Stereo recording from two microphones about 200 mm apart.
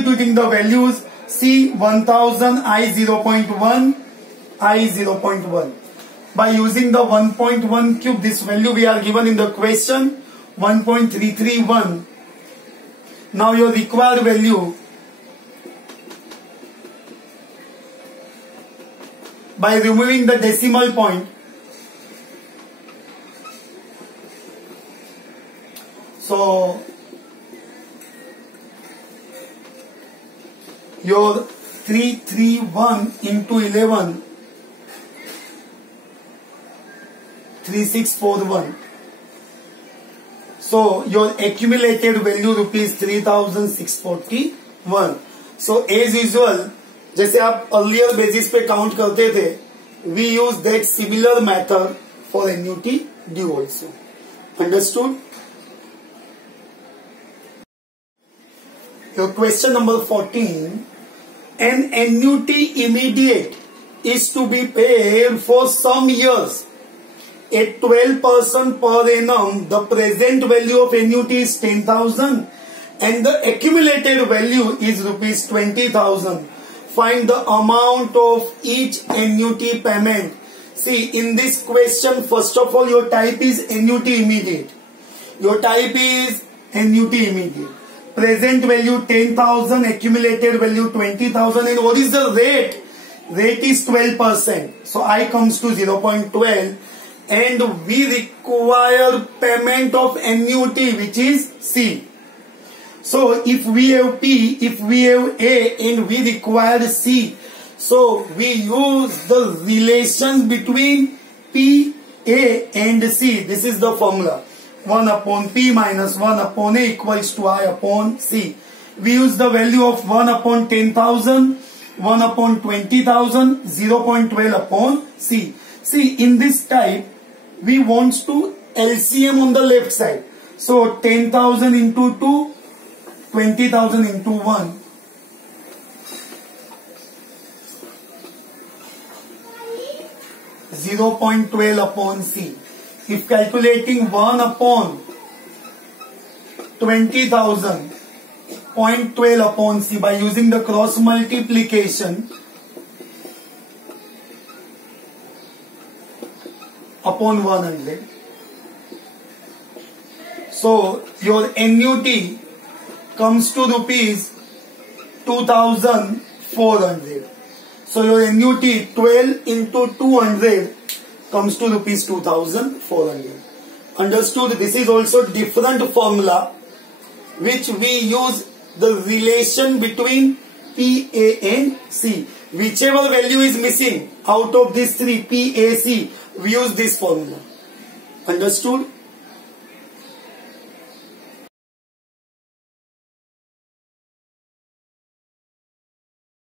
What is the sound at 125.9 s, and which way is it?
A man's voice, 15° right (ahead or behind).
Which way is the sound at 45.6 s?
15° right (ahead or behind).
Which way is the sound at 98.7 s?
15° right (ahead or behind).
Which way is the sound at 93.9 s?
20° right (ahead or behind).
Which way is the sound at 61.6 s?
10° right (ahead or behind).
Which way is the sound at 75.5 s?
20° right (ahead or behind).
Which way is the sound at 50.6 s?
25° right (ahead or behind).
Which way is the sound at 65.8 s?
25° right (ahead or behind).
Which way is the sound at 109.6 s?
25° right (ahead or behind).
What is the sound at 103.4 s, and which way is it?
Speech, 20° right (ahead or behind).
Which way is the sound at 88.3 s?
15° right (ahead or behind).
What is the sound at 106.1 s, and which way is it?
Speech, 20° right (ahead or behind).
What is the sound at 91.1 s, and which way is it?
Speech, 20° right (ahead or behind).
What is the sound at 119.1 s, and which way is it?
A man's voice, 15° right (ahead or behind).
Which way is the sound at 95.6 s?
20° right (ahead or behind).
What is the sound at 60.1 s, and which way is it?
A man's voice, 25° right (ahead or behind).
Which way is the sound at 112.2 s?
20° right (ahead or behind).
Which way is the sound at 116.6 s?
20° right (ahead or behind).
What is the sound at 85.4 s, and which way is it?
Speech, 25° right (ahead or behind).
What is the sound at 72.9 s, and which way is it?
Speech, 25° right (ahead or behind).